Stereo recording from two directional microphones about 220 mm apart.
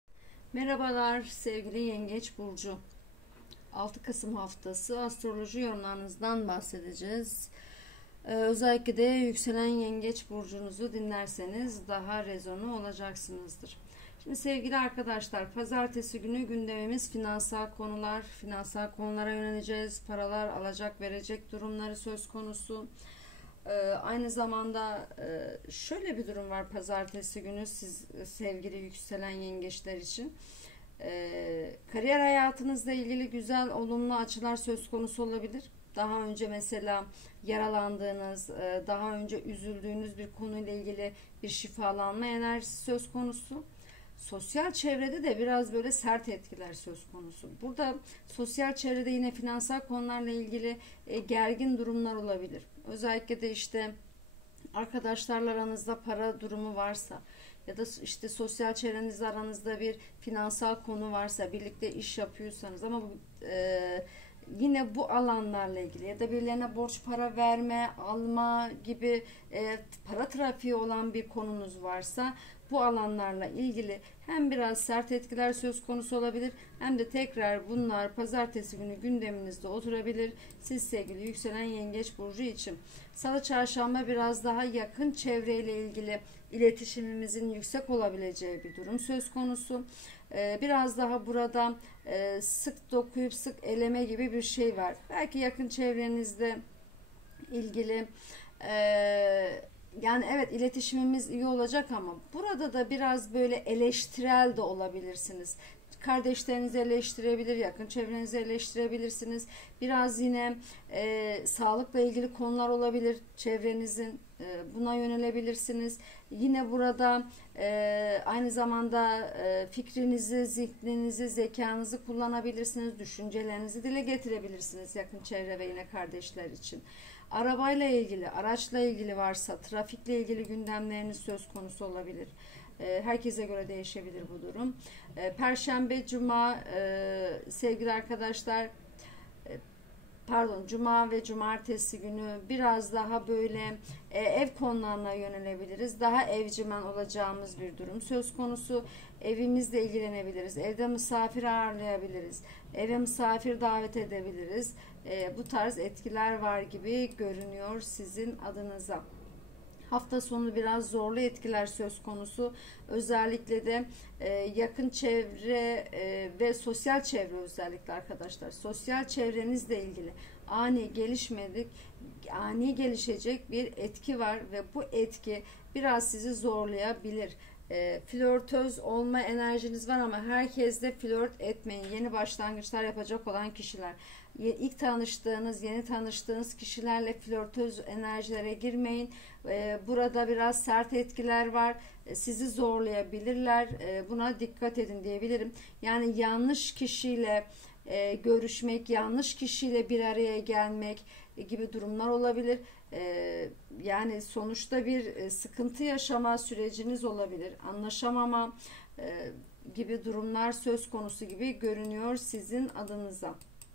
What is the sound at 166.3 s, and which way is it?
A woman's voice, 35° left (ahead or behind).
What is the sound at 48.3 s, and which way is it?
Speech, 35° left (ahead or behind).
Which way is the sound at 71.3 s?
30° left (ahead or behind).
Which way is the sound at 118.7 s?
35° left (ahead or behind).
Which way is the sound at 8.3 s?
40° left (ahead or behind).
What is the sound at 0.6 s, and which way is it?
A woman's voice, 35° left (ahead or behind).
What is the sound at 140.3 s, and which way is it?
Speech, 35° left (ahead or behind).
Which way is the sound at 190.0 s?
35° left (ahead or behind).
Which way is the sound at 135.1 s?
35° left (ahead or behind).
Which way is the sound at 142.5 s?
35° left (ahead or behind).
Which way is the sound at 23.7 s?
30° left (ahead or behind).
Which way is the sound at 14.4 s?
35° left (ahead or behind).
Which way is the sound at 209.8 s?
35° left (ahead or behind).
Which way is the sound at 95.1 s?
35° left (ahead or behind).